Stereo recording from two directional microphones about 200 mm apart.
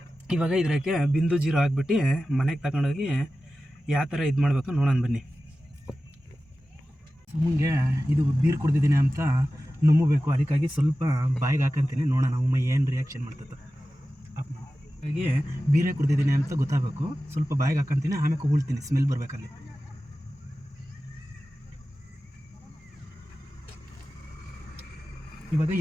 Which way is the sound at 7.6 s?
15° right (ahead or behind).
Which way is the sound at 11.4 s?
15° right (ahead or behind).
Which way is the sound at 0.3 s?
5° right (ahead or behind).